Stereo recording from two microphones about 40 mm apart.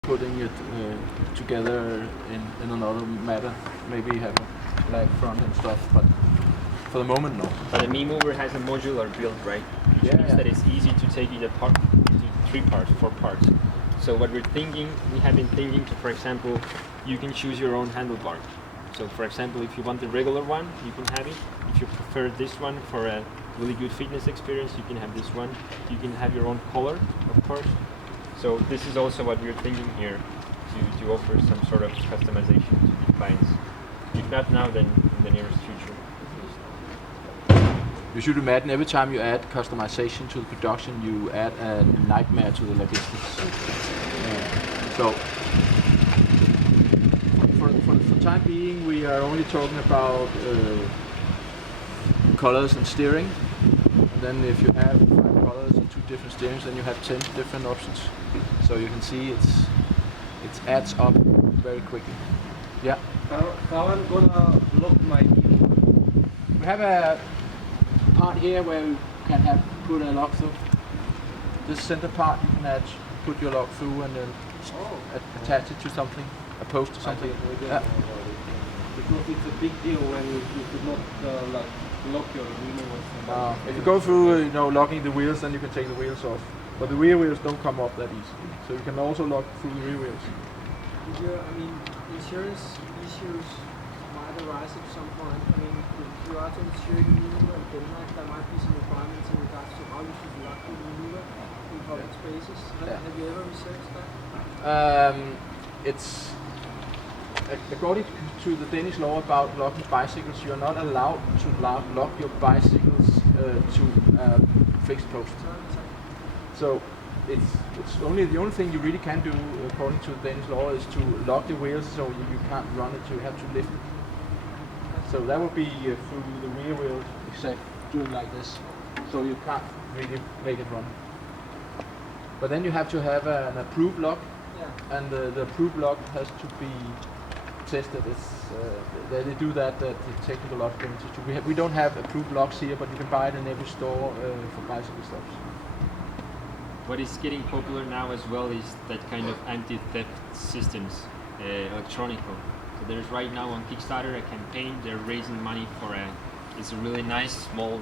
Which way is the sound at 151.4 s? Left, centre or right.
Centre.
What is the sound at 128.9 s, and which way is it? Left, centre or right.
Speech, centre.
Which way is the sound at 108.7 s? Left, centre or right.
Centre.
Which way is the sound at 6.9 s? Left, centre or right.
Centre.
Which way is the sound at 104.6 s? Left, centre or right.
Centre.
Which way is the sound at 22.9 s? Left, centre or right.
Centre.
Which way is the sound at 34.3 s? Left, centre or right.
Centre.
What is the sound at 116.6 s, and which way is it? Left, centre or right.
Speech, centre.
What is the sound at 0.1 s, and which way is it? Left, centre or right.
Speech, centre.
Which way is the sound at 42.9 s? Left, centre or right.
Left.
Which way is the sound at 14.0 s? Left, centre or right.
Centre.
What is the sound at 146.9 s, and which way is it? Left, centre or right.
Speech, centre.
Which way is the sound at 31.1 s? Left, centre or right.
Centre.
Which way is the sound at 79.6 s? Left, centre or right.
Centre.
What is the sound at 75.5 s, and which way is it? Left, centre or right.
Speech, centre.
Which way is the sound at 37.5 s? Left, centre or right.
Left.